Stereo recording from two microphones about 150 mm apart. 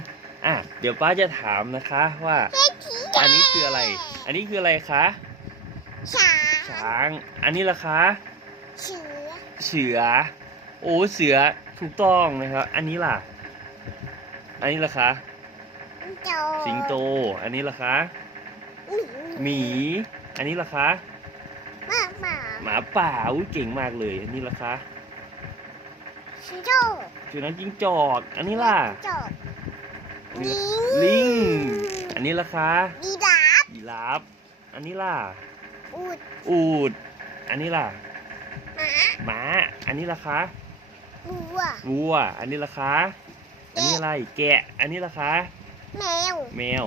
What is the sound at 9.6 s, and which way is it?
Speech, 20° right (ahead or behind).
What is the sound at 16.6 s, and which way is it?
Speech, 10° right (ahead or behind).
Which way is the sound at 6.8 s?
20° right (ahead or behind).